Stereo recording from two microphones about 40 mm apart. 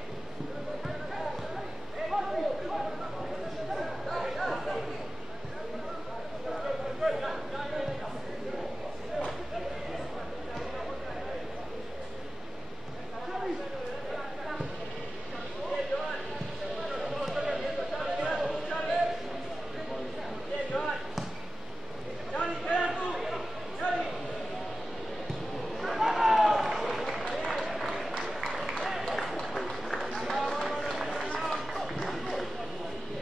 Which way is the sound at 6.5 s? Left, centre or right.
Centre.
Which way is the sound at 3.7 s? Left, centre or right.
Centre.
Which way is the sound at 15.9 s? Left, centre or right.
Left.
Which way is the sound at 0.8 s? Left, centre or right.
Centre.